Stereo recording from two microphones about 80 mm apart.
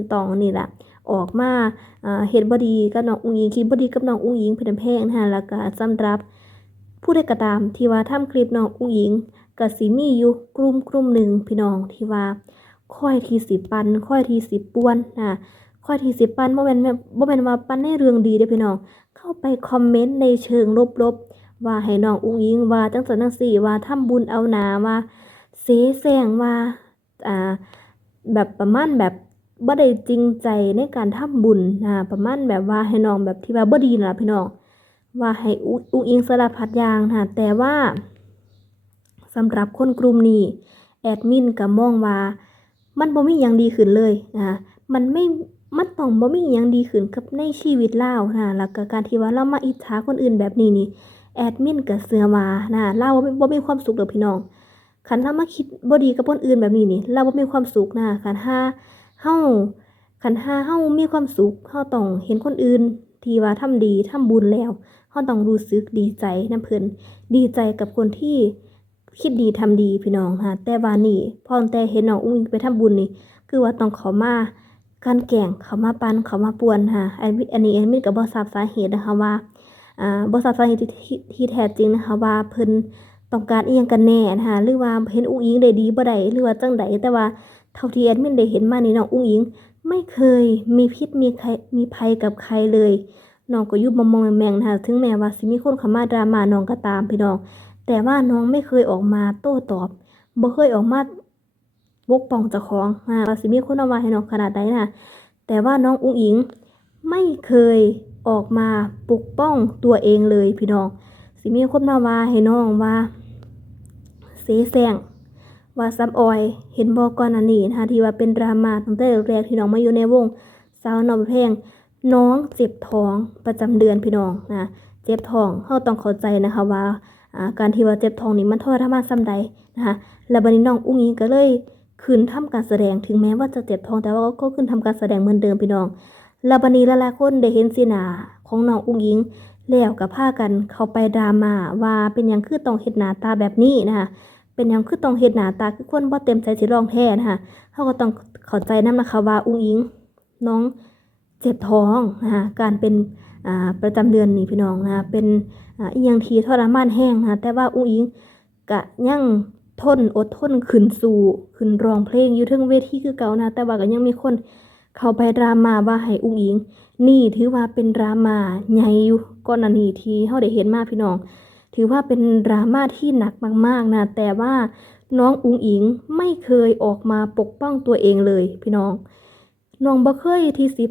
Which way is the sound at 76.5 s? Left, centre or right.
Left.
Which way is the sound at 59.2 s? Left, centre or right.
Left.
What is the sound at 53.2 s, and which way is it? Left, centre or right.
A woman's voice, left.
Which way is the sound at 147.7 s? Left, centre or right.
Left.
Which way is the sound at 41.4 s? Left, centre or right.
Left.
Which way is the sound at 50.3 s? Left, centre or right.
Left.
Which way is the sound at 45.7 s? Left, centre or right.
Left.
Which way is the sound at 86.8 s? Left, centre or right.
Left.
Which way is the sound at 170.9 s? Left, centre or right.
Centre.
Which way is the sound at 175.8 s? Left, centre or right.
Centre.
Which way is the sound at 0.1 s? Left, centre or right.
Left.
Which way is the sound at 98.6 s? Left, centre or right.
Left.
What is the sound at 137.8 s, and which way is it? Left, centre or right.
A woman's voice, left.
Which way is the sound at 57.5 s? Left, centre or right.
Left.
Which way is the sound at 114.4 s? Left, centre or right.
Left.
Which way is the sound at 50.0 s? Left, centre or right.
Left.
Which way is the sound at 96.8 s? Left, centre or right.
Left.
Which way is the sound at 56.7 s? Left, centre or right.
Left.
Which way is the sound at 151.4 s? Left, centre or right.
Left.